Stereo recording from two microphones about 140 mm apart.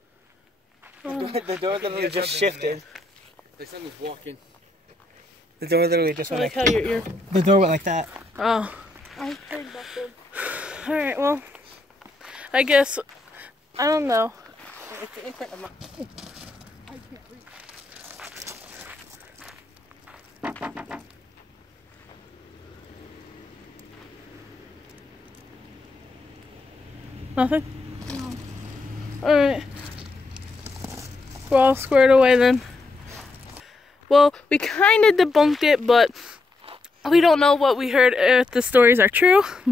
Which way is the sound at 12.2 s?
5° right (ahead or behind).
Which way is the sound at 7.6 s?
65° right (ahead or behind).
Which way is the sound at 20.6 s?
10° right (ahead or behind).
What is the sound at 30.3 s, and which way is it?
Vehicle, 20° right (ahead or behind).